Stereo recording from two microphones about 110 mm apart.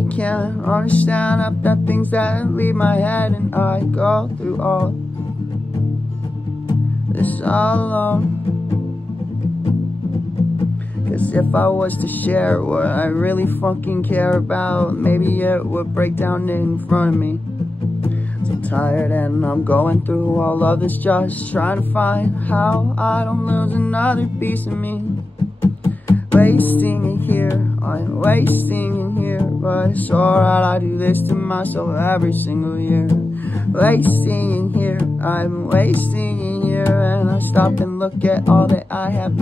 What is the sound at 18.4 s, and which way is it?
Speech, 15° left (ahead or behind).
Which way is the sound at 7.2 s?
15° left (ahead or behind).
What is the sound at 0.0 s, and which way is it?
Speech, 10° left (ahead or behind).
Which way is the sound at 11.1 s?
15° left (ahead or behind).